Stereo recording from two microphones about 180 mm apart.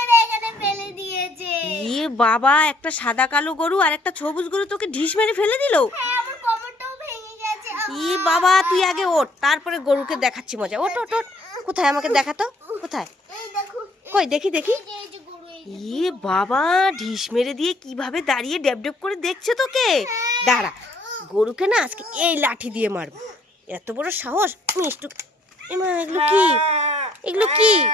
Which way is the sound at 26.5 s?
35° right (ahead or behind).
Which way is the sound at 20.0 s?
20° right (ahead or behind).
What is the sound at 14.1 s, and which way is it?
Speech, 5° right (ahead or behind).